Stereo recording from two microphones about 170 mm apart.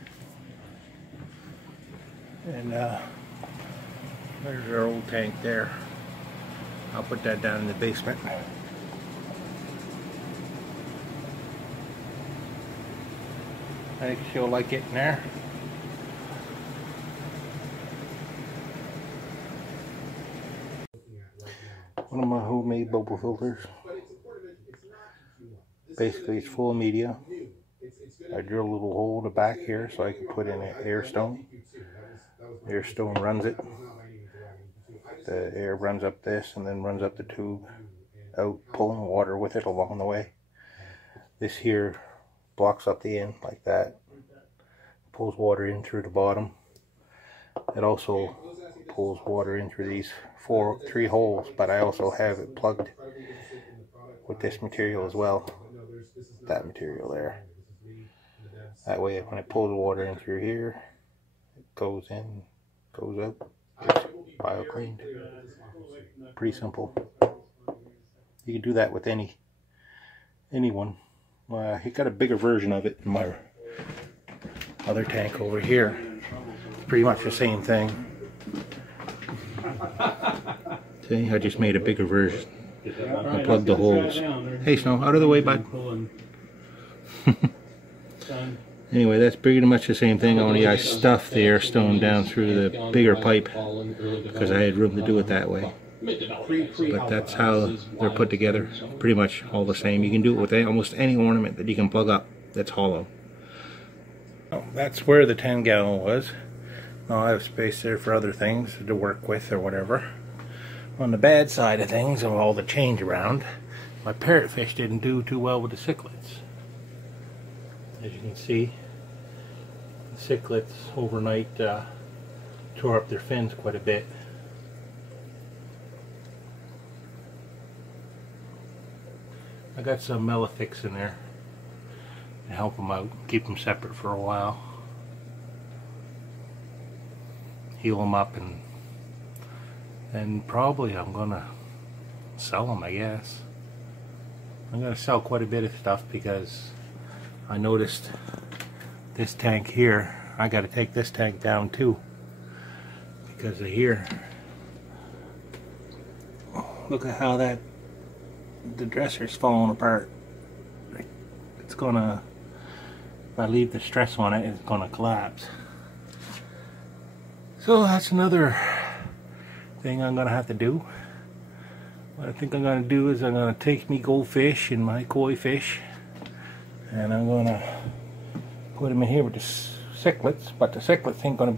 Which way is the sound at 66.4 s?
20° left (ahead or behind).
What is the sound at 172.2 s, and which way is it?
Speech, 15° right (ahead or behind).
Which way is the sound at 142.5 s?
15° right (ahead or behind).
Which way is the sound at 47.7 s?
15° left (ahead or behind).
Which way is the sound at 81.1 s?
Centre (ahead or behind).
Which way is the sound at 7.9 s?
15° right (ahead or behind).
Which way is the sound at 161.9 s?
10° right (ahead or behind).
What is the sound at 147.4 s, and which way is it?
Speech, 25° right (ahead or behind).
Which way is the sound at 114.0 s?
25° right (ahead or behind).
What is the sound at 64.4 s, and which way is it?
Speech, 20° left (ahead or behind).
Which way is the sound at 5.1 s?
Centre (ahead or behind).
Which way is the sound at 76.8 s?
15° right (ahead or behind).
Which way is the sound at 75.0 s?
10° right (ahead or behind).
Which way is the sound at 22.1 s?
15° left (ahead or behind).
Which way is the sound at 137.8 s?
10° right (ahead or behind).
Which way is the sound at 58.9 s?
20° left (ahead or behind).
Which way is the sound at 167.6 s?
25° right (ahead or behind).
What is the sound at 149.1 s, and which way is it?
Speech, 15° right (ahead or behind).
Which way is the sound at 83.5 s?
Centre (ahead or behind).